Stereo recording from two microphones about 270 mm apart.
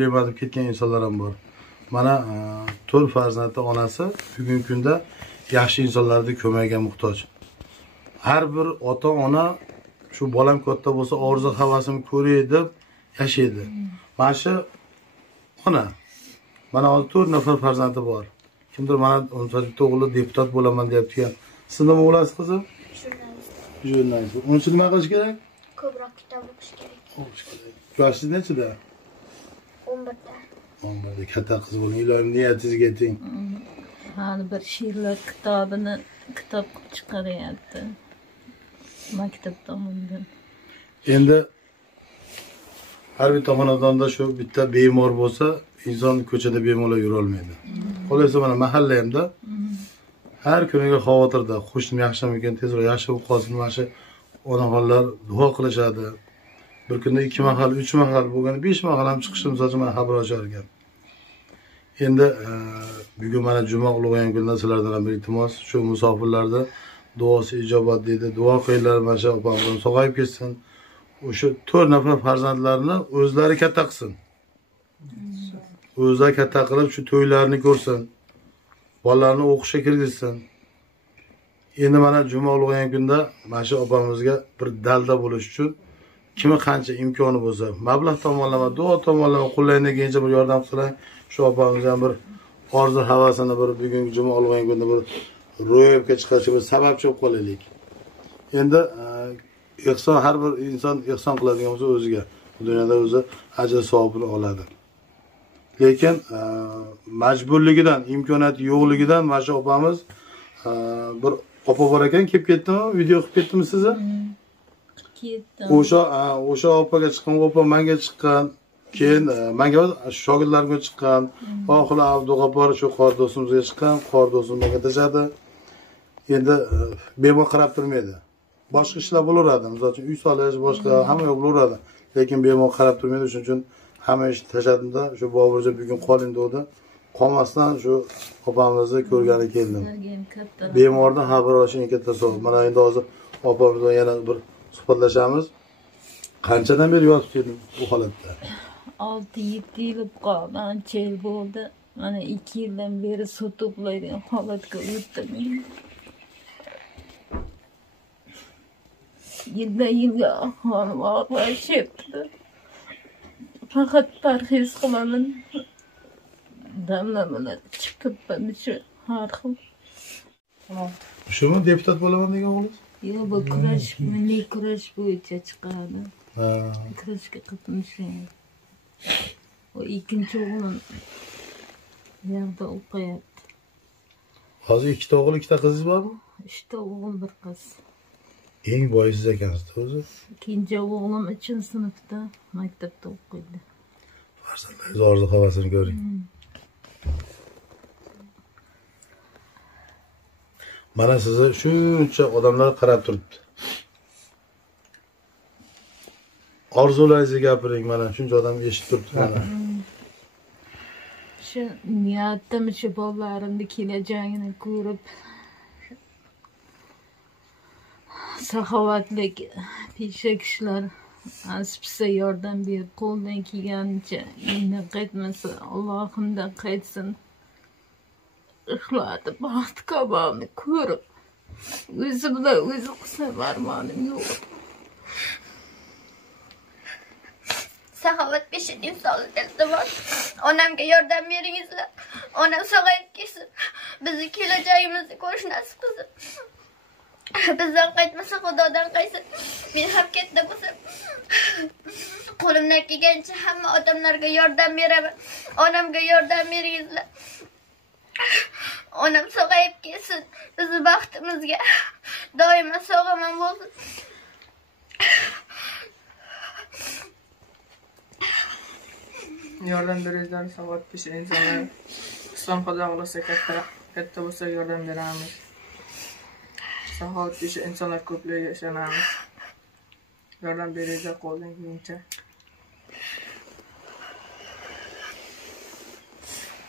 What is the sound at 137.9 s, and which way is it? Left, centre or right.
Speech, right.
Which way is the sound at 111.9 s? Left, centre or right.
Centre.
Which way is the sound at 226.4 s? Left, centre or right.
Centre.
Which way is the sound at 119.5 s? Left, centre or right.
Centre.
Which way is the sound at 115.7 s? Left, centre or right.
Centre.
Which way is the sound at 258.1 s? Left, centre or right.
Centre.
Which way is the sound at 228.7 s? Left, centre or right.
Centre.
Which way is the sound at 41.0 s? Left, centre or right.
Left.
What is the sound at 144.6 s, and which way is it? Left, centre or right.
Speech, centre.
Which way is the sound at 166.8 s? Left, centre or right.
Centre.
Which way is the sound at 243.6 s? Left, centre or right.
Centre.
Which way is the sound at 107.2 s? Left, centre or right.
Centre.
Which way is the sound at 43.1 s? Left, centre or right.
Centre.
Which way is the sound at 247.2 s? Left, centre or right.
Centre.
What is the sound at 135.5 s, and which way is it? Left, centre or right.
Speech, centre.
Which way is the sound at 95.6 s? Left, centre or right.
Left.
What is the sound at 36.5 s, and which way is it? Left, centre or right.
Speech, centre.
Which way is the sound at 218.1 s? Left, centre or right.
Centre.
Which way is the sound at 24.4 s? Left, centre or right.
Left.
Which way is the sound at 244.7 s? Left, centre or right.
Centre.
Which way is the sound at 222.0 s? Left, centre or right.
Centre.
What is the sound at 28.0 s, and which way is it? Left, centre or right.
Speech, left.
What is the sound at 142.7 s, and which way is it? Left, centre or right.
Speech, right.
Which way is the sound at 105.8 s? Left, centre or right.
Centre.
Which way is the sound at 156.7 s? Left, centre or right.
Left.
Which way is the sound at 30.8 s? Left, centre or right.
Left.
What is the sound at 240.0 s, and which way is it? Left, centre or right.
A woman's voice, centre.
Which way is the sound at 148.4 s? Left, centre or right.
Centre.